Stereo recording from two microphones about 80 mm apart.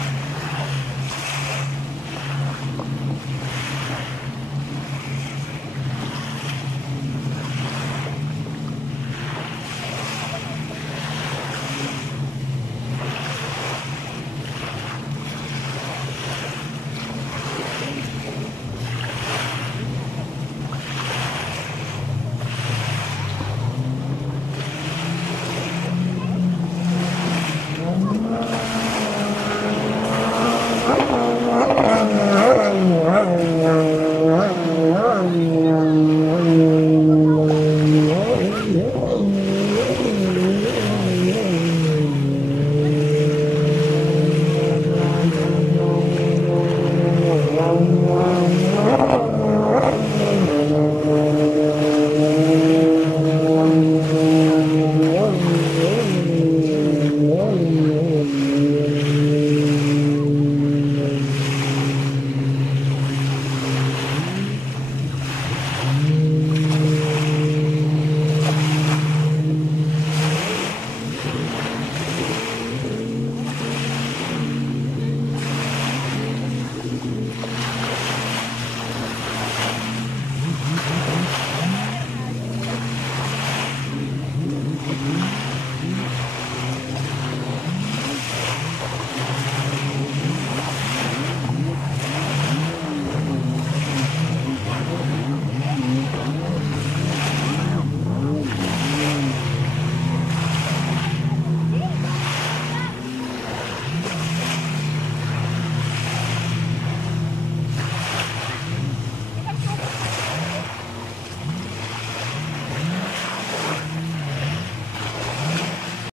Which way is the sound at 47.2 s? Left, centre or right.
Centre.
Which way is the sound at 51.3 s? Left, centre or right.
Left.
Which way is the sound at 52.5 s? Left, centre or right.
Centre.